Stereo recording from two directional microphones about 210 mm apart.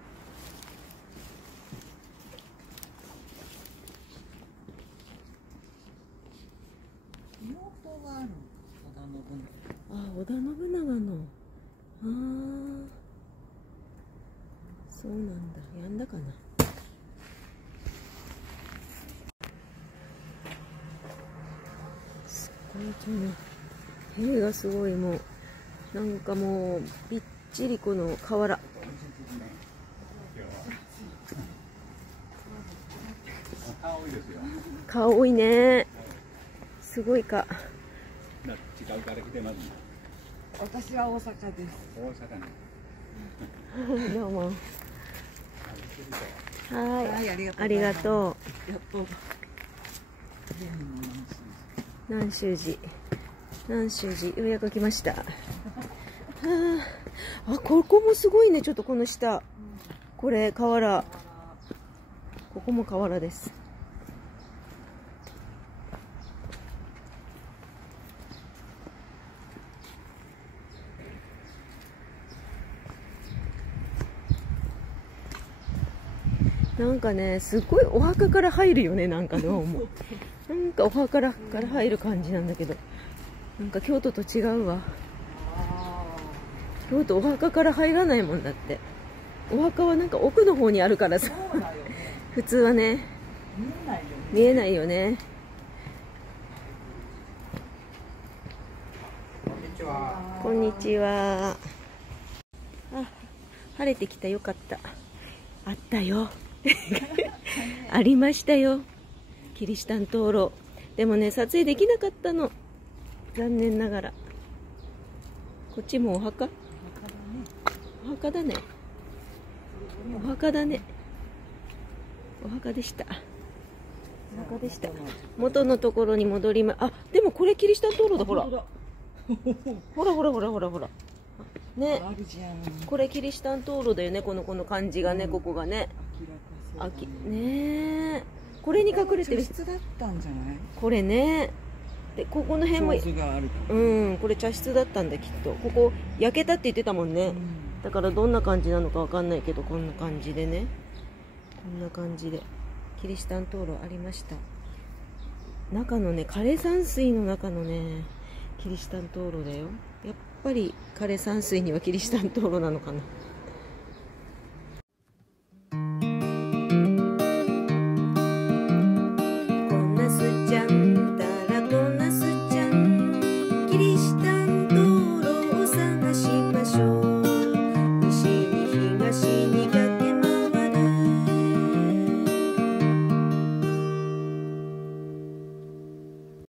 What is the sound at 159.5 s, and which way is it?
Speech, centre (ahead or behind).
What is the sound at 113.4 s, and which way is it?
Speech, 10° left (ahead or behind).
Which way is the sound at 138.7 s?
5° right (ahead or behind).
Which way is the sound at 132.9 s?
Centre (ahead or behind).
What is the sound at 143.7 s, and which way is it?
Speech, centre (ahead or behind).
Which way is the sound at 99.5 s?
15° left (ahead or behind).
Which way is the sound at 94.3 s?
20° left (ahead or behind).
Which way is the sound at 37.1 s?
10° left (ahead or behind).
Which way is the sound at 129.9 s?
Centre (ahead or behind).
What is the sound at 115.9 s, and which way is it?
Speech, 5° left (ahead or behind).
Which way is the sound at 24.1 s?
15° left (ahead or behind).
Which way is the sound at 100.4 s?
10° left (ahead or behind).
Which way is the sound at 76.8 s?
15° left (ahead or behind).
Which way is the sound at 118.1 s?
5° left (ahead or behind).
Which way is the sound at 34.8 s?
15° left (ahead or behind).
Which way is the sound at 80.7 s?
15° left (ahead or behind).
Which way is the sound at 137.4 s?
Centre (ahead or behind).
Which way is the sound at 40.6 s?
35° right (ahead or behind).